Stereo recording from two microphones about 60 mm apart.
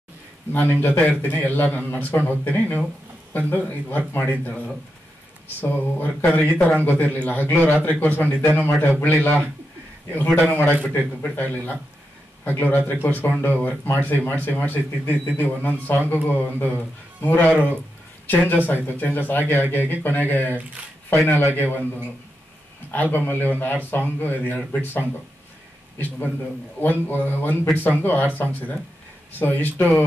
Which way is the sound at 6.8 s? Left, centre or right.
Left.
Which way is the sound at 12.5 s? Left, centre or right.
Left.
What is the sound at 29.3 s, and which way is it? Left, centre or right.
Speech, left.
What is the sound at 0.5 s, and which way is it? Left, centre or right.
A man's voice, left.